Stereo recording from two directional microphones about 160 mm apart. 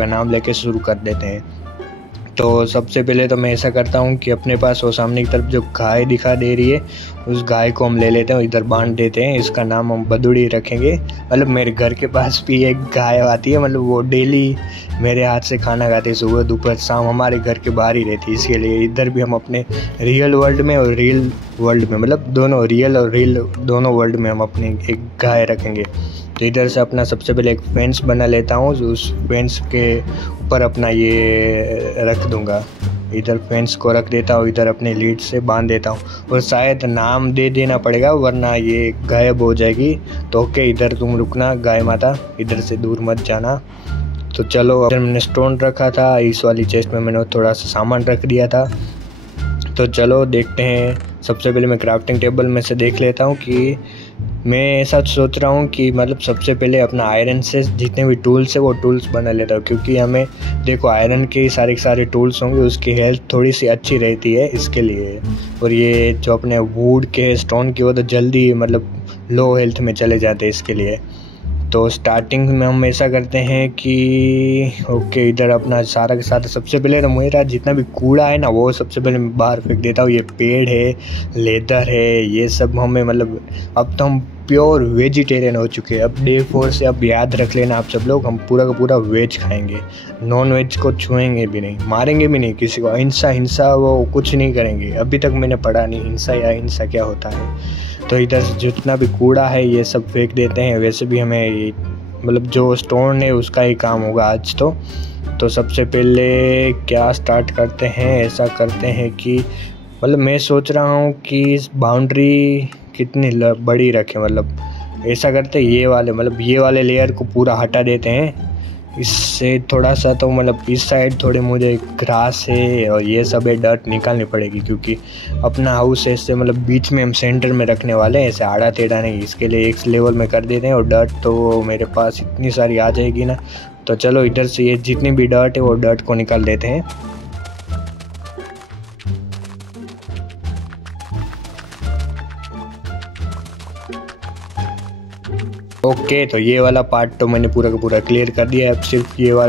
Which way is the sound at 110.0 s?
35° left (ahead or behind).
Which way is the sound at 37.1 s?
25° left (ahead or behind).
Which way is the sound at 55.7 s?
40° left (ahead or behind).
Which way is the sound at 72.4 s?
30° left (ahead or behind).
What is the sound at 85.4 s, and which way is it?
Speech, 35° left (ahead or behind).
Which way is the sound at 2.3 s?
40° left (ahead or behind).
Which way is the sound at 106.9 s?
45° left (ahead or behind).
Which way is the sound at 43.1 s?
35° left (ahead or behind).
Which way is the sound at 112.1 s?
40° left (ahead or behind).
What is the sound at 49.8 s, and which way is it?
Speech, 40° left (ahead or behind).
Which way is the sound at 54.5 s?
40° left (ahead or behind).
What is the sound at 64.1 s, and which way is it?
Speech, 40° left (ahead or behind).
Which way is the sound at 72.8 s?
45° left (ahead or behind).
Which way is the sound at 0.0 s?
30° left (ahead or behind).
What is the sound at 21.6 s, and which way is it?
Speech, 35° left (ahead or behind).